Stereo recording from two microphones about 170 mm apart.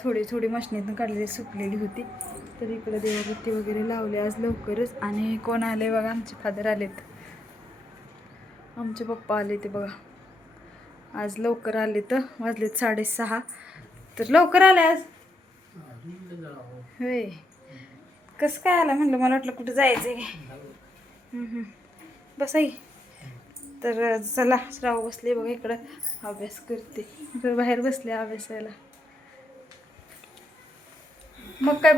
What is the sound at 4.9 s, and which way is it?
A woman's voice, 5° right (ahead or behind).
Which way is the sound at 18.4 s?
10° right (ahead or behind).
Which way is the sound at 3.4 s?
20° left (ahead or behind).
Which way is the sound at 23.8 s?
15° right (ahead or behind).